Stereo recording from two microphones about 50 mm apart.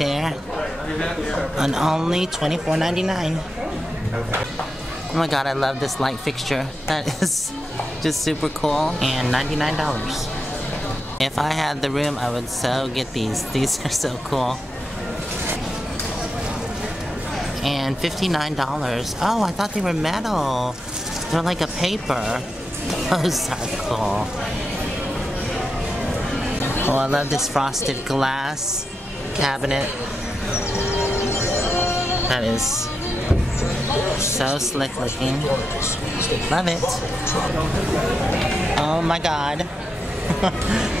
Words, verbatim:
there on only twenty-four ninety-nine. Oh my god, I love this light fixture. That is just super cool. And ninety-nine dollars. If I had the room, I would so get these. These are so cool. And fifty-nine dollars. Oh, I thought they were metal. They're like a paper. Those are cool. Oh, I love this frosted glass cabinet. That is so slick looking. Love it. Oh my god.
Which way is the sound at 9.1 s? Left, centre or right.
Centre.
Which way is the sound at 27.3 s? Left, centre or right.
Centre.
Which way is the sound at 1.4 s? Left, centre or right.
Centre.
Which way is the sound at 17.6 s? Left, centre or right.
Centre.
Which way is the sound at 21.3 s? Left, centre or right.
Centre.